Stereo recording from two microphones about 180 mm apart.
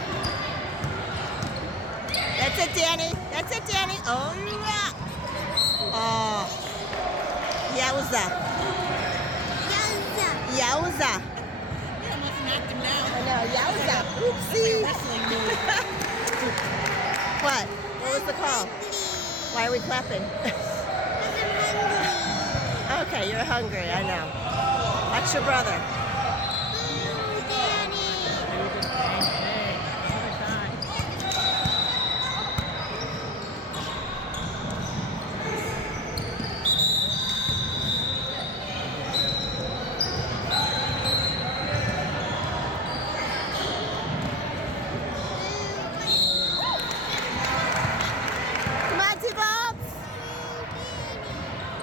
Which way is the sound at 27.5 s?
75° left (ahead or behind).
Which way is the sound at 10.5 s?
5° right (ahead or behind).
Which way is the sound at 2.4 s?
5° right (ahead or behind).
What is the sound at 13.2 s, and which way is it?
Speech, 25° right (ahead or behind).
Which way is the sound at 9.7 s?
65° left (ahead or behind).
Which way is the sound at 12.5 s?
45° right (ahead or behind).